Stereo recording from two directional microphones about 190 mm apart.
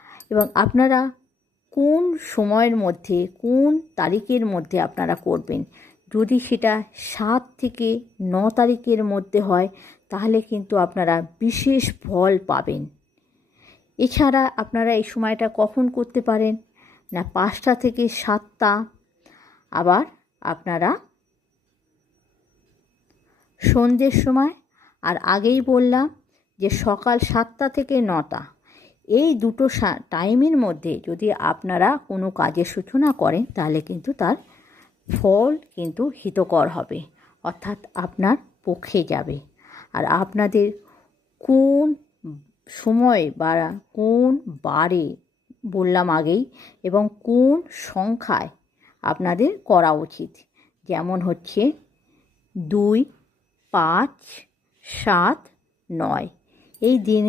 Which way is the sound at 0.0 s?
15° left (ahead or behind).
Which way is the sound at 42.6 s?
20° left (ahead or behind).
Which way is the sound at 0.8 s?
15° left (ahead or behind).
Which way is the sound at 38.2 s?
15° left (ahead or behind).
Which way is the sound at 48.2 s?
15° left (ahead or behind).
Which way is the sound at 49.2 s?
15° left (ahead or behind).